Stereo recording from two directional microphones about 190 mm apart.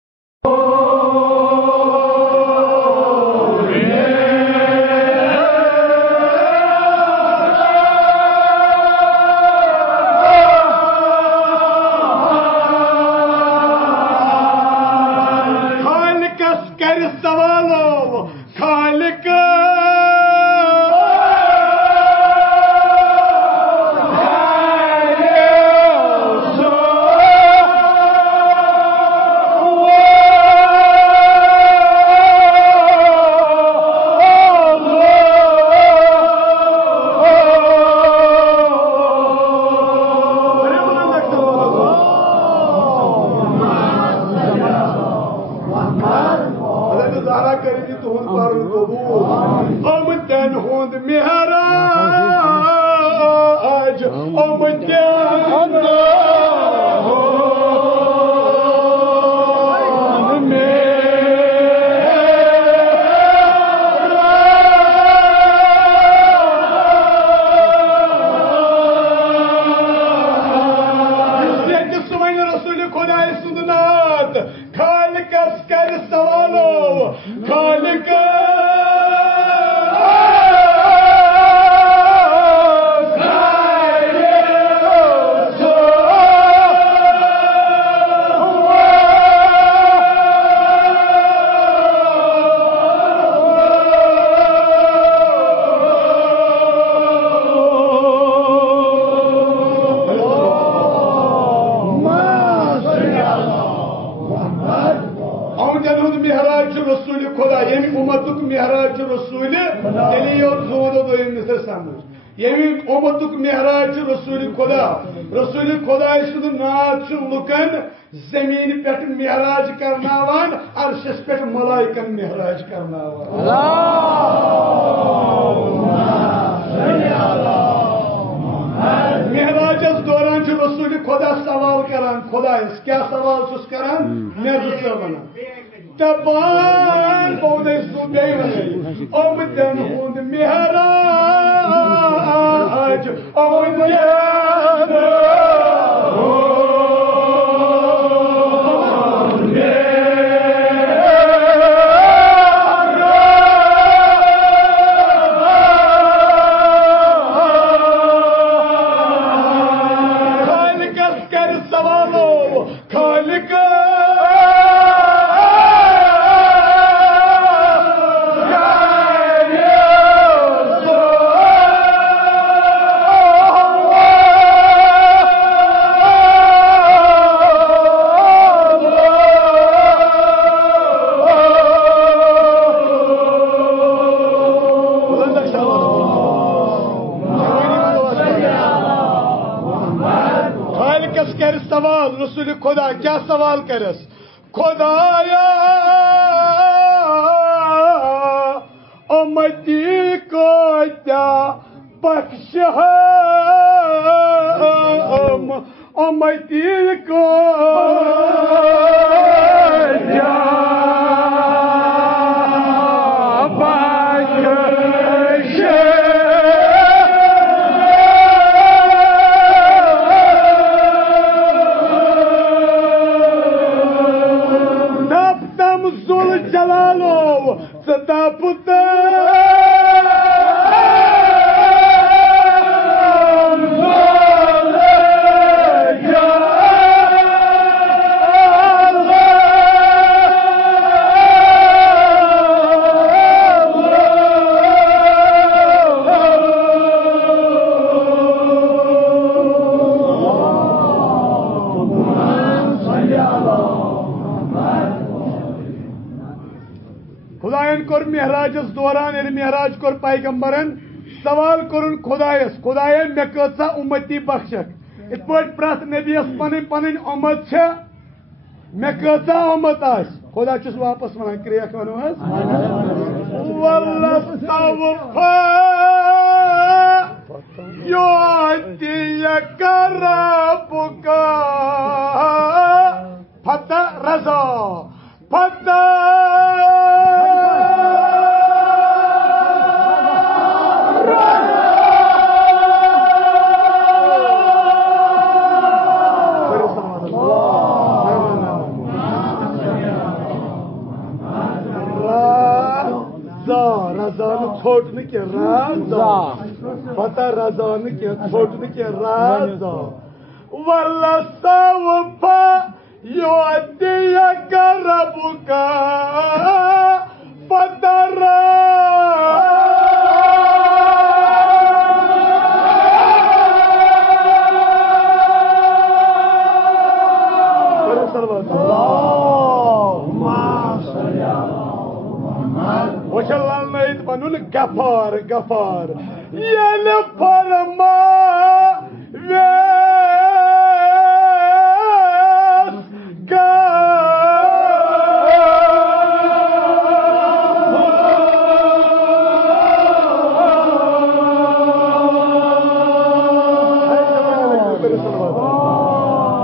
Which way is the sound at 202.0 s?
10° left (ahead or behind).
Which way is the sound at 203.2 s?
Centre (ahead or behind).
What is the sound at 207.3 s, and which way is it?
Speech, 15° left (ahead or behind).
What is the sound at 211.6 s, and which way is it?
Chant, centre (ahead or behind).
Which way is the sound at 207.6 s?
Centre (ahead or behind).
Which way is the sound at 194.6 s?
30° right (ahead or behind).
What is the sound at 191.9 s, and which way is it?
A man's voice, 25° right (ahead or behind).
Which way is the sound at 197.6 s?
5° right (ahead or behind).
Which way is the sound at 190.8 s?
25° right (ahead or behind).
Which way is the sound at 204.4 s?
10° right (ahead or behind).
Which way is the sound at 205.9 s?
5° right (ahead or behind).